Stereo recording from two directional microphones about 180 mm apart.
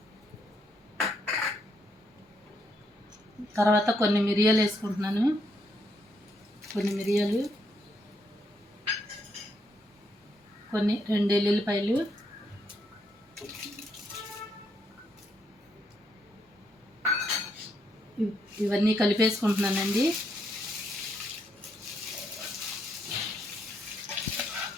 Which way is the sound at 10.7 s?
20° right (ahead or behind).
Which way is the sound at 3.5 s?
15° right (ahead or behind).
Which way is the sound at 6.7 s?
Centre (ahead or behind).